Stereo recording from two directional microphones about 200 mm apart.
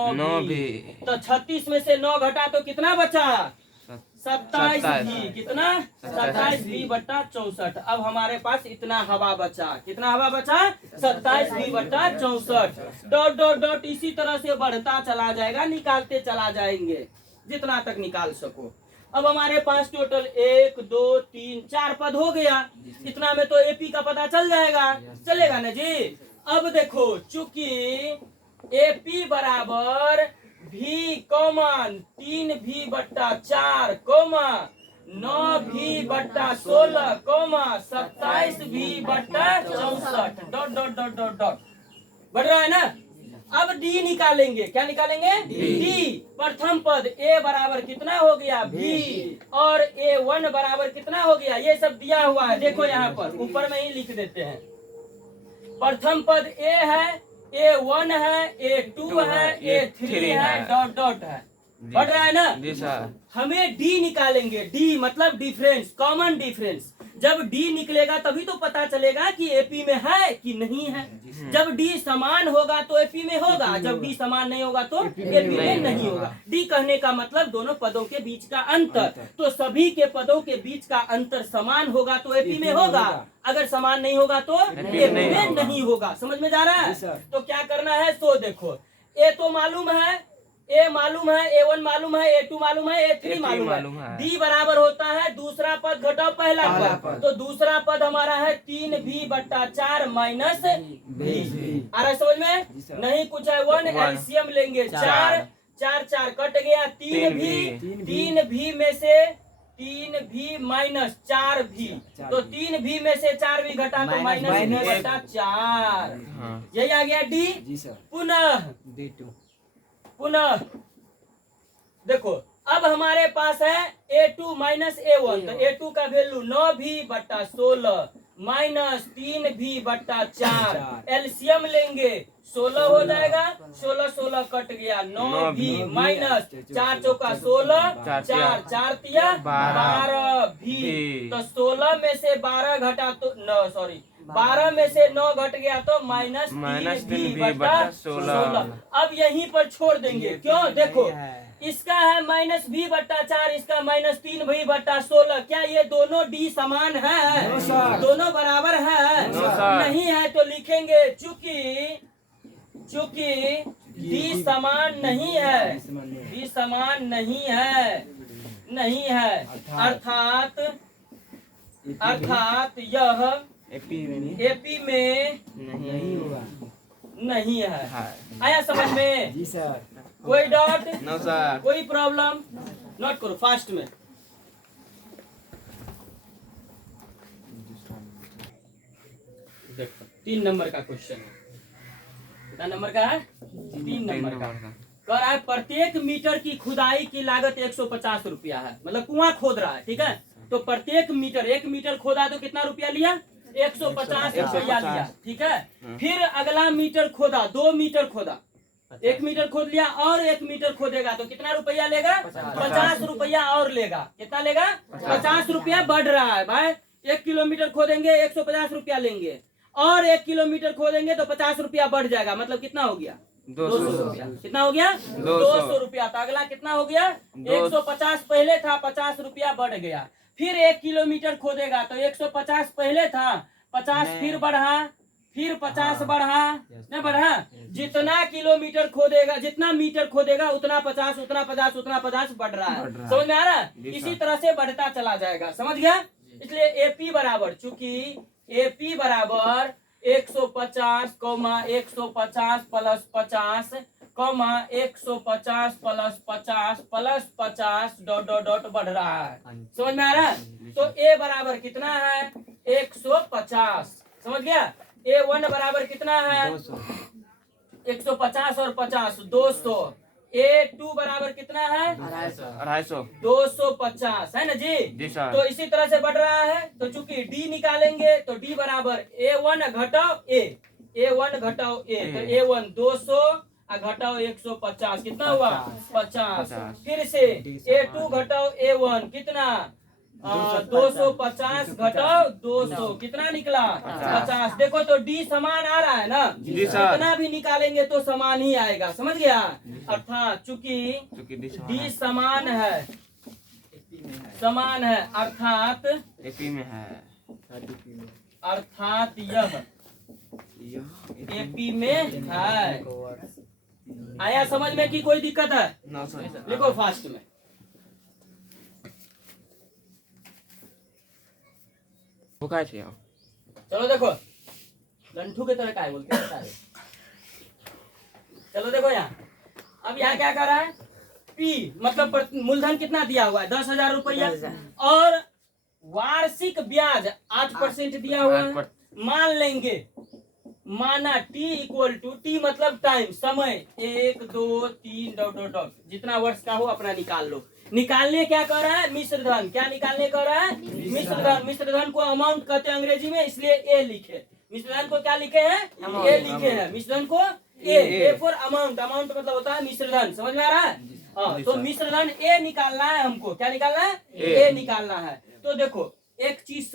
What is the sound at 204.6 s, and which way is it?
Speech, 5° right (ahead or behind).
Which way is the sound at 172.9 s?
15° right (ahead or behind).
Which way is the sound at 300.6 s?
10° right (ahead or behind).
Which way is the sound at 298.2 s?
20° right (ahead or behind).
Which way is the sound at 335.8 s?
15° right (ahead or behind).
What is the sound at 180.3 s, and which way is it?
A man's voice, 5° right (ahead or behind).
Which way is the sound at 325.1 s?
20° right (ahead or behind).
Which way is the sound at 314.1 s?
5° right (ahead or behind).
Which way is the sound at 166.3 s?
10° right (ahead or behind).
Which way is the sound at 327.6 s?
5° left (ahead or behind).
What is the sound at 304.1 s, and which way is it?
Speech, 10° right (ahead or behind).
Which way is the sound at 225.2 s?
5° right (ahead or behind).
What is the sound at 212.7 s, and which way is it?
Speech, 10° right (ahead or behind).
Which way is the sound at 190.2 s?
55° right (ahead or behind).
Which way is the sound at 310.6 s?
5° right (ahead or behind).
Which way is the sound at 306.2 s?
5° right (ahead or behind).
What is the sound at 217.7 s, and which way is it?
A man's voice, 10° right (ahead or behind).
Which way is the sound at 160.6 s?
10° right (ahead or behind).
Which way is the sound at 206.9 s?
10° right (ahead or behind).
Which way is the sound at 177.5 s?
10° right (ahead or behind).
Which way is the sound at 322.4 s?
5° right (ahead or behind).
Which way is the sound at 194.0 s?
5° right (ahead or behind).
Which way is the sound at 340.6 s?
15° right (ahead or behind).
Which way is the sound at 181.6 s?
20° right (ahead or behind).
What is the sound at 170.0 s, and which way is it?
Speech, 15° right (ahead or behind).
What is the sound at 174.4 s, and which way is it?
Speech, 15° right (ahead or behind).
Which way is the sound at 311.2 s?
5° right (ahead or behind).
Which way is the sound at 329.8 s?
15° right (ahead or behind).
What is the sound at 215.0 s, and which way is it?
Speech, 5° right (ahead or behind).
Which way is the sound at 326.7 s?
15° left (ahead or behind).